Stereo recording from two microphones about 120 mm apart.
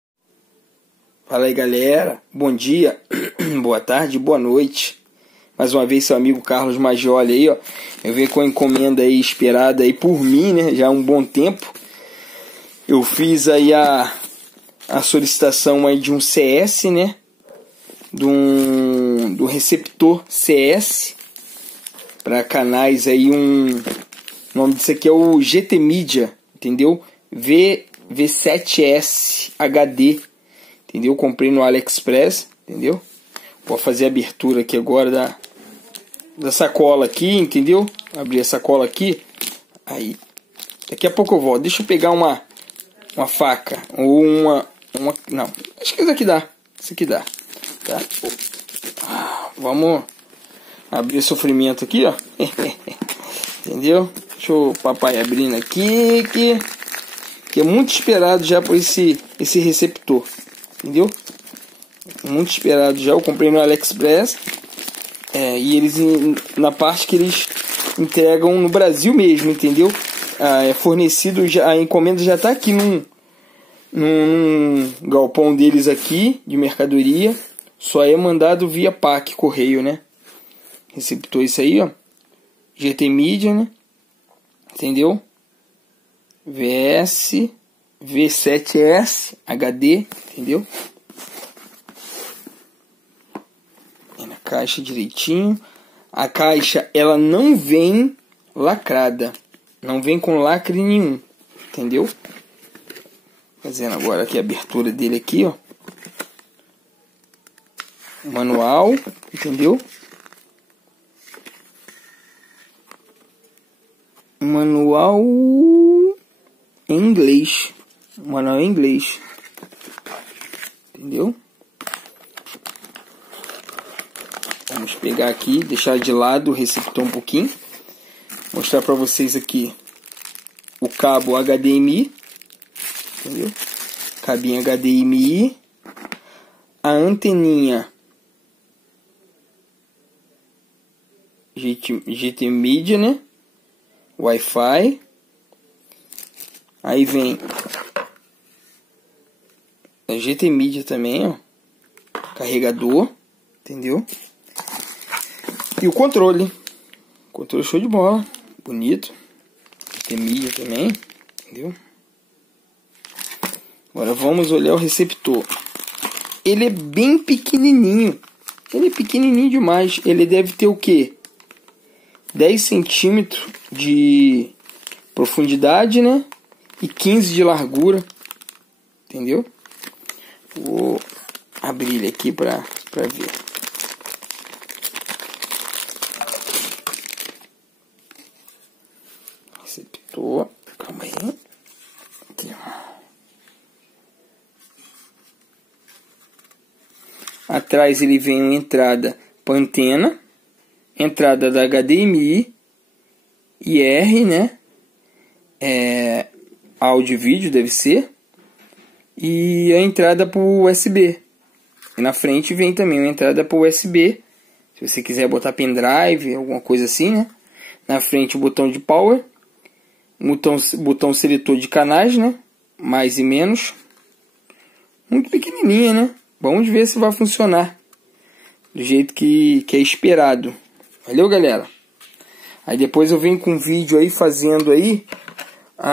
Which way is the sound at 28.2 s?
15° right (ahead or behind).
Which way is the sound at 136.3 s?
Centre (ahead or behind).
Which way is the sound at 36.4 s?
Centre (ahead or behind).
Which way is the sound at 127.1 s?
15° right (ahead or behind).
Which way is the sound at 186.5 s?
60° left (ahead or behind).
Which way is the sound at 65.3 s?
25° right (ahead or behind).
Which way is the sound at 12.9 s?
Centre (ahead or behind).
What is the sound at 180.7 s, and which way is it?
Speech, 10° left (ahead or behind).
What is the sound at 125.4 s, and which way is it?
Speech, 10° right (ahead or behind).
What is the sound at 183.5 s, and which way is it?
Crumpling, centre (ahead or behind).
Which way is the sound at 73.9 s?
5° left (ahead or behind).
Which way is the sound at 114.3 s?
15° right (ahead or behind).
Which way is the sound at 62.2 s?
5° right (ahead or behind).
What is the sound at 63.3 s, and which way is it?
Speech, 15° right (ahead or behind).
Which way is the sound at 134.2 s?
10° right (ahead or behind).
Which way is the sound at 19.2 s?
15° right (ahead or behind).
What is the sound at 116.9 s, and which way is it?
Speech, 15° right (ahead or behind).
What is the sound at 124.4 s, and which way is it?
Crumpling, 5° right (ahead or behind).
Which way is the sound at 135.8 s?
20° left (ahead or behind).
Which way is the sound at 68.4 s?
15° right (ahead or behind).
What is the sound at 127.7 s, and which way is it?
Dog, centre (ahead or behind).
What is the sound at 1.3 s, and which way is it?
Speech, centre (ahead or behind).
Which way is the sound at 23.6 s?
5° right (ahead or behind).